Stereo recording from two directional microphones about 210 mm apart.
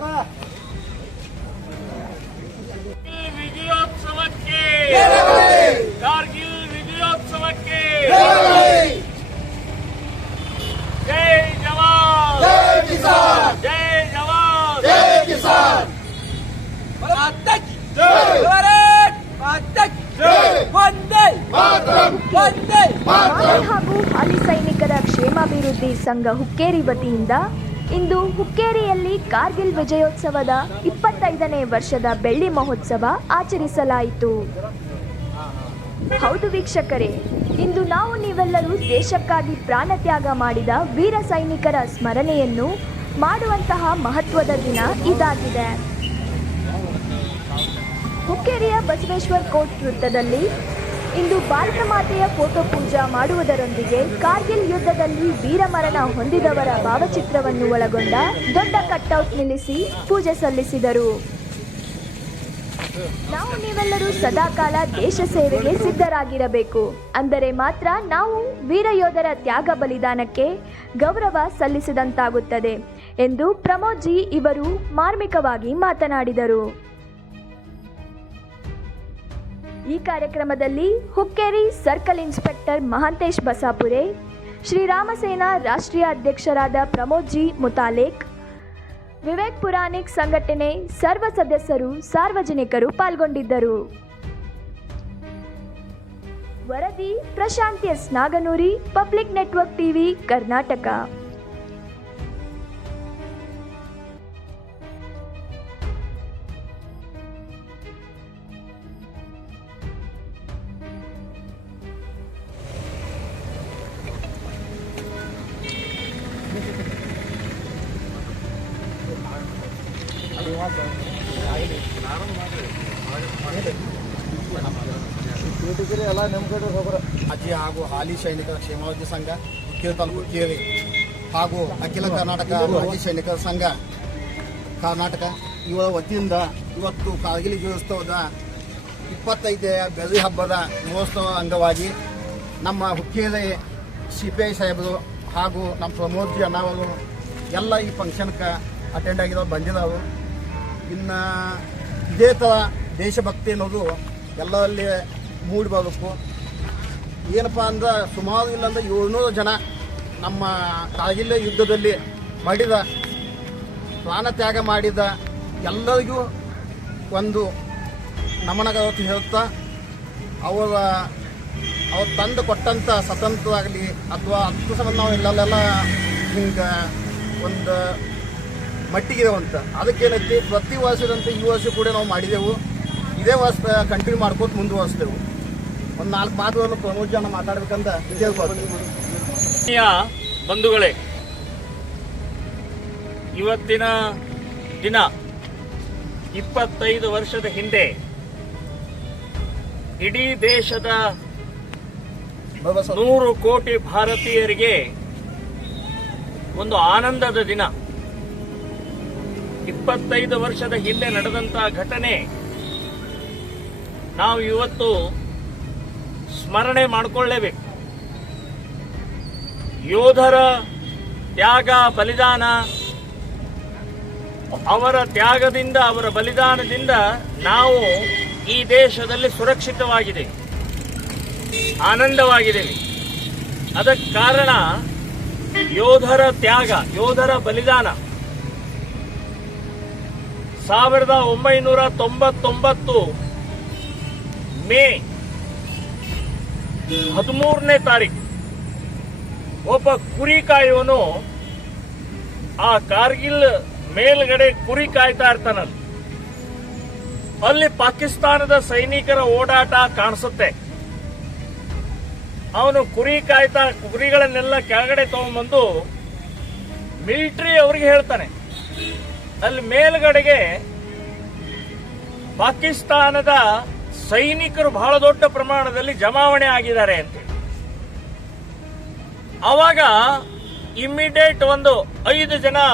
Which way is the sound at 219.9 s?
Centre (ahead or behind).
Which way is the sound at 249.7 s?
Centre (ahead or behind).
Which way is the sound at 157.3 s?
10° right (ahead or behind).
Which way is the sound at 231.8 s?
Centre (ahead or behind).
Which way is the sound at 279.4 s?
Centre (ahead or behind).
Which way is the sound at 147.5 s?
10° right (ahead or behind).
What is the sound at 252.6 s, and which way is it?
Speech, 5° right (ahead or behind).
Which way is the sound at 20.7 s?
10° right (ahead or behind).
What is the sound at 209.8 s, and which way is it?
Speech, centre (ahead or behind).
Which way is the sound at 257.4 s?
Centre (ahead or behind).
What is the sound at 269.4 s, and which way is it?
A man's voice, 5° right (ahead or behind).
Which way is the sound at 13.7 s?
5° right (ahead or behind).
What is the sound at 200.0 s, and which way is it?
Speech, 5° right (ahead or behind).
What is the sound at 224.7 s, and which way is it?
Speech, 5° right (ahead or behind).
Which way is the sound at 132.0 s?
15° right (ahead or behind).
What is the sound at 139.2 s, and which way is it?
Speech, 15° right (ahead or behind).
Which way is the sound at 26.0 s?
Centre (ahead or behind).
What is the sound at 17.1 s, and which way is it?
Vehicle, 15° right (ahead or behind).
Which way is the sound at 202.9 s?
5° right (ahead or behind).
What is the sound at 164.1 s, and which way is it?
Speech, 5° right (ahead or behind).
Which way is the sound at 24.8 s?
Centre (ahead or behind).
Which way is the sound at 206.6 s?
5° right (ahead or behind).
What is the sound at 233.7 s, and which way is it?
Speech, centre (ahead or behind).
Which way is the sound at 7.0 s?
5° right (ahead or behind).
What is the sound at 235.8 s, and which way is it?
Speech, centre (ahead or behind).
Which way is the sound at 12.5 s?
15° right (ahead or behind).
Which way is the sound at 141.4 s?
5° right (ahead or behind).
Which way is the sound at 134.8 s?
15° right (ahead or behind).